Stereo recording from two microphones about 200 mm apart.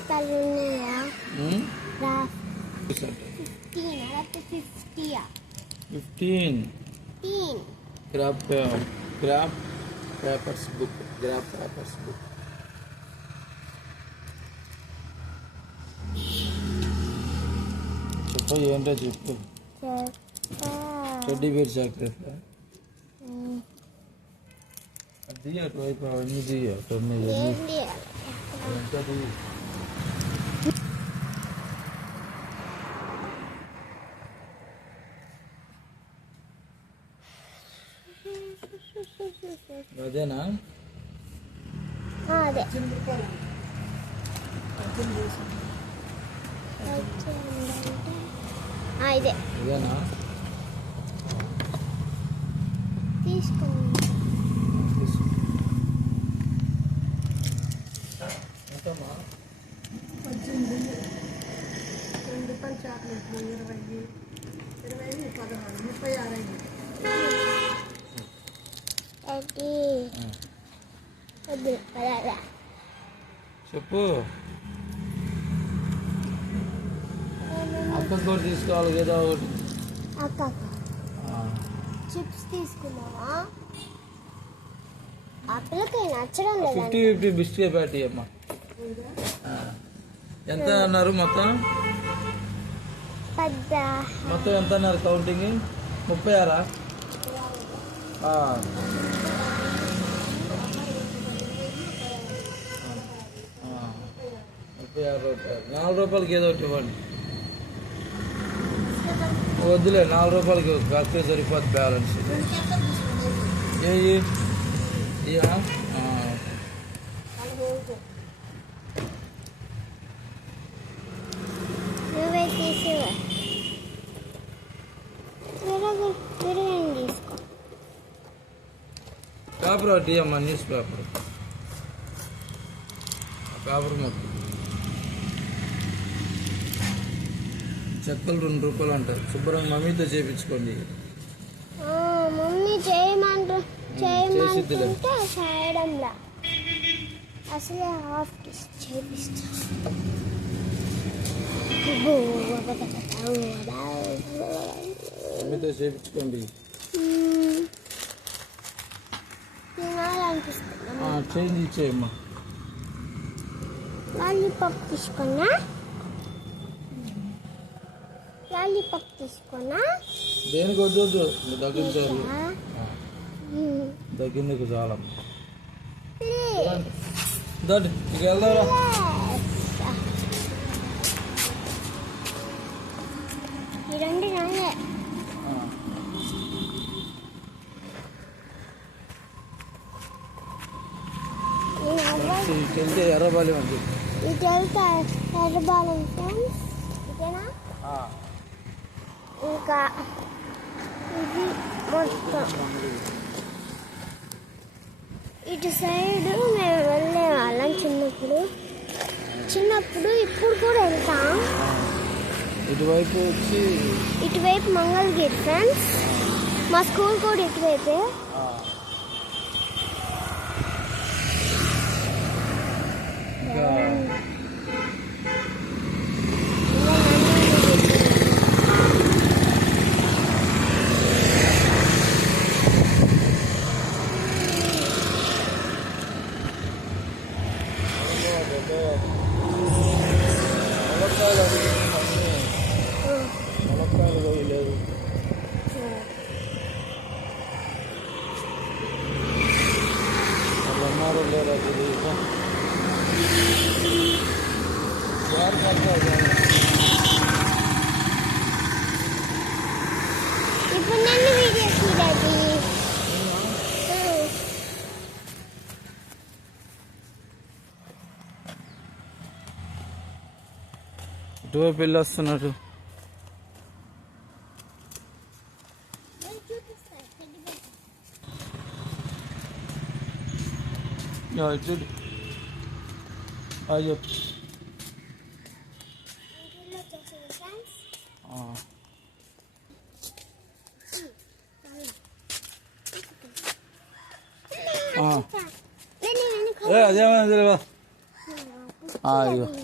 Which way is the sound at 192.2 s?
45° right (ahead or behind).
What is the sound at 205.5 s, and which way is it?
Speech, 5° right (ahead or behind).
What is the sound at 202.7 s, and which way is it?
Speech, 50° right (ahead or behind).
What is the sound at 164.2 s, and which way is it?
Speech, 15° right (ahead or behind).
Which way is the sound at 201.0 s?
Centre (ahead or behind).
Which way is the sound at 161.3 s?
15° right (ahead or behind).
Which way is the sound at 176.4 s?
35° right (ahead or behind).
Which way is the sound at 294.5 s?
35° right (ahead or behind).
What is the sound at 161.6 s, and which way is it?
Speech, centre (ahead or behind).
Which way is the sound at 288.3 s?
25° right (ahead or behind).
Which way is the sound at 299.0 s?
15° right (ahead or behind).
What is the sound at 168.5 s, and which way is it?
Speech, 15° right (ahead or behind).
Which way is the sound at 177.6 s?
30° right (ahead or behind).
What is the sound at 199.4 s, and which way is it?
Speech, 15° right (ahead or behind).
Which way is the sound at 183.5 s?
15° right (ahead or behind).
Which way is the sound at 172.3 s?
15° right (ahead or behind).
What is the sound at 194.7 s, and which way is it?
Speech, 30° left (ahead or behind).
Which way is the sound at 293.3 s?
Centre (ahead or behind).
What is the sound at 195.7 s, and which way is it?
Speech, 15° left (ahead or behind).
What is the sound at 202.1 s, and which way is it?
Speech, 30° right (ahead or behind).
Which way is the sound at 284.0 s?
50° right (ahead or behind).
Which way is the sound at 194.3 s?
15° left (ahead or behind).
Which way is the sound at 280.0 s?
50° right (ahead or behind).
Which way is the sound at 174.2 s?
30° right (ahead or behind).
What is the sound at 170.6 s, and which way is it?
Speech, 50° right (ahead or behind).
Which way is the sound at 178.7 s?
15° right (ahead or behind).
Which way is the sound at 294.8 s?
50° right (ahead or behind).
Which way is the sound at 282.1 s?
15° right (ahead or behind).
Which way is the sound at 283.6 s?
30° right (ahead or behind).